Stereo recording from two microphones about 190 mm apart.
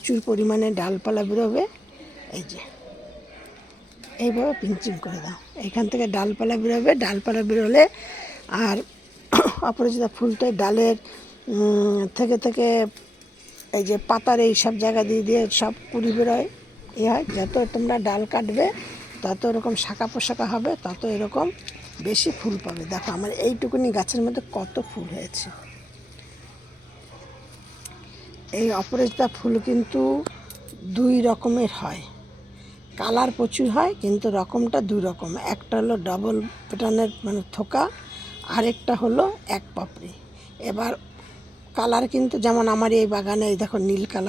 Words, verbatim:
প্রচুর পরিমাণে ডালপালা বেরোবে। এই যে এইভাবে পিঞ্চিং করে দাও, এখান থেকে ডালপালা বেরোবে। ডালপালা বেরোলে আর অপরাজিতা ফুলটা ডালের থেকে থেকে এই যে পাতার এই সব জায়গা দিয়ে দিয়ে সব কুড়ি বেরোয়। এ হয় যত তোমরা ডাল কাটবে তত এরকম শাখা পোশাকা হবে, তত এরকম বেশি ফুল পাবে। দেখো আমার এইটুকুনি গাছের মধ্যে কত ফুল হয়েছে। এই অপরাজিতা ফুল কিন্তু দুই রকমের হয়, কালার প্রচুর হয় কিন্তু রকমটা দুই রকম। একটা হলো ডবল প্যাটার্নের মানে থোকা, আরেকটা হলো এক পাপড়ি। এবার কালার কিন্তু যেমন আমার এই বাগানে এই দেখো নীল কালার।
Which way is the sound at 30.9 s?
5° right (ahead or behind).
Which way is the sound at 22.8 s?
15° left (ahead or behind).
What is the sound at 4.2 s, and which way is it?
Speech, 10° left (ahead or behind).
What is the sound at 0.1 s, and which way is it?
Speech, 10° left (ahead or behind).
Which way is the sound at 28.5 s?
10° left (ahead or behind).